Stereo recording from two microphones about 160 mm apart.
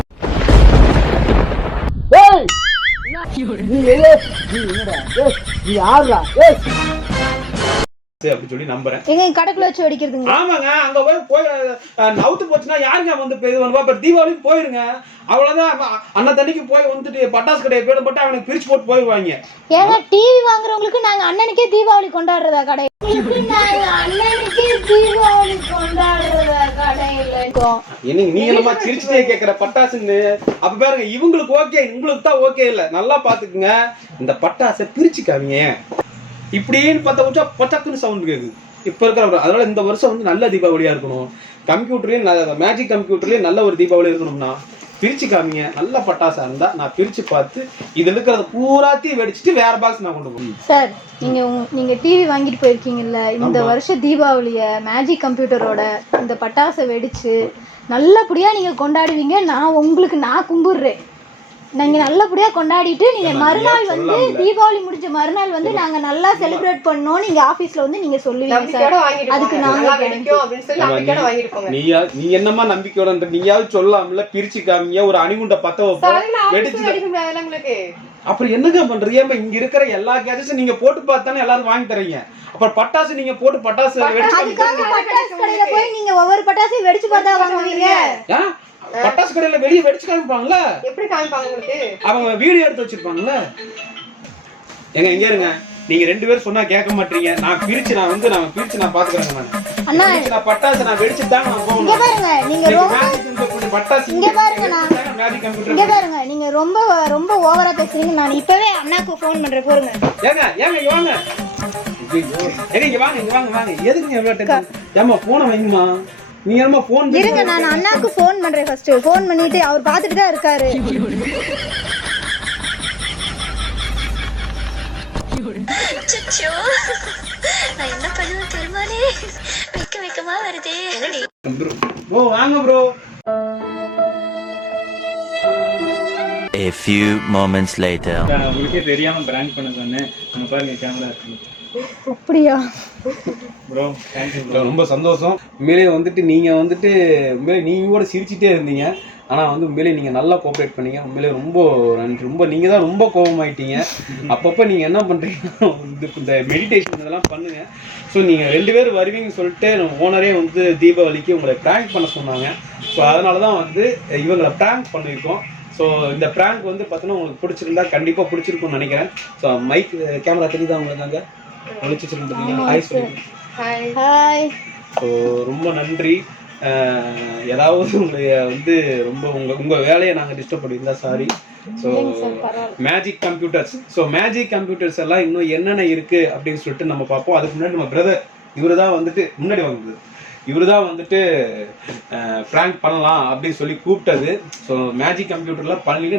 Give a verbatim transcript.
ஏய் நீ ஏய் நீ என்னடா ஏய் நீ யாரா ஏய் அப்படி சொல்லி நம்பறேன். எங்க கடக்குல வச்சு வெடிக்கிறதுங்க? ஆமாங்க. அங்க போய் போய் நவுத்து போச்சுனா யாருங்க வந்து பேது வந்து பட் தீபாவளிக்கு போயிருங்க. அவ்வளவுதான். அண்ணா தண்ணிக்கு போய் வந்துட்டு பட்டாசு கடையை பேட போட்டு அவனுக்கு பிரிச்சு போட்டு போய்வாங்க. ஏங்க டிவி வாங்குறவங்களுக்கு நாங்க அண்ணனுக்கே தீபாவளி கொண்டாடுறதா கடை? நாங்க அண்ணனுக்கே தீபாவளி கொண்டாடுறதா கடையில இருக்கோம். என்னங்க நீங்க நம்ம சிரிச்சிட்டே கேக்குற பட்டாசுன்னு? அப்ப பாருங்க இவங்களுக்கு ஓகே, உங்களுக்கு தான் ஓகே இல்ல. நல்லா பாத்துக்குங்க. இந்த பட்டாசை பிரிச்சுக்காதீங்க. இப்படின்னு பார்த்தா கொஞ்சம் பட்டாக்குன்னு சவுண்ட் கேட்குது இப்போ இருக்கிற. அதனால இந்த வருஷம் வந்து நல்ல தீபாவளியாக இருக்கணும். கம்ப்யூட்டர்லேயும் நல்ல மேஜிக் கம்ப்யூட்டர்லேயும் நல்ல ஒரு தீபாவளி இருக்கணும்னா பிரித்து காமிங்க. நல்ல பட்டாசாக இருந்தால் நான் பிரித்து பார்த்து இதில் இருக்கிறத பூராத்தையும் வெடிச்சிட்டு வேற பாக்ஸ் நான் கொண்டு போகணும். சார் நீங்கள் நீங்கள் டிவி வாங்கிட்டு போயிருக்கீங்கல்ல, இந்த வருஷம் தீபாவளியை மேஜிக் கம்ப்யூட்டரோட இந்த பட்டாசை வெடித்து நல்லபடியாக நீங்கள் கொண்டாடுவீங்க. நான் உங்களுக்கு நான் கும்பிடுறேன். நீங்க நல்லபடியா கொண்டாடிட்டு நீங்க மறுநாள் வந்து தீபாவளி முடிஞ்ச மறுநாள் வந்து நாங்க நல்லா செலிப்ரேட் பண்ணோம் நீங்க ஆபீஸ்ல வந்து நீங்க சொல்லுவீங்க சார். அதுக்கு நாங்க கிடைக்கும் அப்படினு சொல்லி நம்பிக்கையோட வாங்கிட்டு போங்க. நீ நீ என்னமா நம்பிக்கையோட நீயாவது சொல்லலாம்ல? பிரிச்சு காமிங்க. ஒரு அணிகுண்ட பத்த வைப்போம் வெடிச்சு உங்களுக்கு. அப்புறம் என்னங்க பண்றீங்க? இங்க இருக்கிற எல்லா கேஜெட்ஸும் நீங்க போட்டு பார்த்தானே எல்லாரும் வாங்கி தரீங்க. அப்புறம் பட்டாசு நீங்க போட்டு பட்டாசு வெடிச்சு பட்டாசு கடையில போய் நீங்க ஒவ்வொரு பட்டாசையும் வெடிச்சு பார்த்தா வாங்குவீங்க. பட்டாசு கடையில வெளியே வெடிச்சு காமிப்பாங்கல்ல? எப்படி காமிப்பாங்க உங்களுக்கு? அவங்க வீடியோ எடுத்து வச்சிருப்பாங்கல்ல. எங்க எங்க இருங்க நீங்க ரெண்டு பேரும் சொன்னா கேட்க மாட்டீங்க. நான் பிரிச்சு நான் வந்து நான் பிரிச்சு நான் பாத்துக்கறேன். நான் அண்ணா நான் பட்டாசு நான் வெடிச்சு தான் நான் போறேன். இங்க பாருங்க நீங்க ரொம்ப பட்டாசு இங்க பாருங்க நான் மேஜிக் கம்ப்யூட்டர் இங்க பாருங்க நீங்க ரொம்ப ரொம்ப ஓவரா பேசுறீங்க. நான் இப்பவே அண்ணாக்கு ஃபோன் பண்றேன். போறங்க. ஏங்க ஏங்க வாங்க. ஏங்க இங்க வாங்க இங்க வாங்க வாங்க. எதுக்கு எவ்வளவு டென்ஷன்? ஏமா போன் வைங்கமா. நீ என்னமா ஃபோன் இருங்க. நான் அண்ணாக்கு ஃபோன் பண்றேன். ஃபர்ஸ்ட் ஃபோன் பண்ணிட்டு அவர் பாத்துட்டு தான் இருக்காரு. அச்சச்சோ நான் என்ன பண்ணுவேன் தெரியுமானே? வெக்க வெக்கமா வருதே. ஓ வாங்க bro. A few moments later. உங்களுக்கு தெரியாம பிராங்க் பண்ண சொன்னேன். அங்க பாருங்க கேமரா இருக்கு. அப்படியா bro? Thank you bro. ரொம்ப சந்தோஷம். உண்மையிலே வந்துட்டு நீங்க வந்துட்டு உண்மையிலே நீங்க கூட சிரிச்சிட்டே இருந்தீங்க. ஆனா வந்து உண்மையிலே நீங்க நல்லா கோஆபரேட் பண்ணீங்க. உண்மையிலே ரொம்ப நன்றி. ரொம்ப நீங்க தான் ரொம்ப கோவமாயிட்டீங்க. அப்பப்ப நீங்க என்ன பண்றீங்கன்னா இந்த மெடிடேஷன் இதெல்லாம் பண்ணுங்க. ஸோ நீங்க ரெண்டு பேரும் வருவீங்கன்னு சொல்லிட்டு ஓனரே வந்து தீபாவளிக்கு உங்களை பிராங்க் பண்ண சொன்னாங்க. ஸோ அதனாலதான் வந்து இவங்களை பிராங்க் பண்ணியிருக்கோம். ஸோ இந்த பிராங்க் வந்து பார்த்தீங்கன்னா உங்களுக்கு பிடிச்சிருந்தா கண்டிப்பாக பிடிச்சிருக்கும்னு நினைக்கிறேன். ஸோ மைக் கேமரா தெரியுதா உங்களுக்கு? அங்கே ஒழிச்சிருக்கீங்க. ஹாய் சொல்லுங்க. Hi hi. ஸோ ரொம்ப நன்றி. ஏதாவது உங்களை வந்து ரொம்ப உங்கள் உங்கள் வேலையை நாங்கள் டிஸ்டர்ப் பண்ணியிருந்தா sorry. So magic computers so magic computers எல்லாம் இன்னும் என்னென்ன இருக்குது அப்படின்னு சொல்லிட்டு நம்ம பார்ப்போம். அதுக்கு முன்னாடி நம்ம பிரதர் இவரு தான் வந்துட்டு முன்னாடி வாங்குது இவரு தான் வந்துட்டு ப்ராங்க் பண்ணலாம் அப்படின்னு சொல்லி கூப்பிட்டது. ஸோ மேஜிக் கம்ப்யூட்டரில் பண்ணிட்டு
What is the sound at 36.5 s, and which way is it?
Speech, 40° right (ahead or behind).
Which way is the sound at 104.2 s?
25° left (ahead or behind).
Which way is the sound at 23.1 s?
Centre (ahead or behind).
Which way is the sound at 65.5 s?
25° left (ahead or behind).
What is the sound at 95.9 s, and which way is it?
Speech, 40° right (ahead or behind).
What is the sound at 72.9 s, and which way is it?
A man's voice, 30° right (ahead or behind).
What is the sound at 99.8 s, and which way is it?
A child's voice, 30° left (ahead or behind).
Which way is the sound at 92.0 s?
40° right (ahead or behind).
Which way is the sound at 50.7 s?
30° left (ahead or behind).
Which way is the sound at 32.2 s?
30° right (ahead or behind).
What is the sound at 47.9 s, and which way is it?
Speech, 35° right (ahead or behind).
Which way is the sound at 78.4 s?
30° right (ahead or behind).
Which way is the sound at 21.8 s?
30° left (ahead or behind).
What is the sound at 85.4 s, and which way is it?
Speech, 25° left (ahead or behind).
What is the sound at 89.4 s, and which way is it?
A man's voice, 40° right (ahead or behind).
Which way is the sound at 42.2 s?
30° right (ahead or behind).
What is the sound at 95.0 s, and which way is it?
Speech, 30° right (ahead or behind).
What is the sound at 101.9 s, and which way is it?
A child's voice, 25° left (ahead or behind).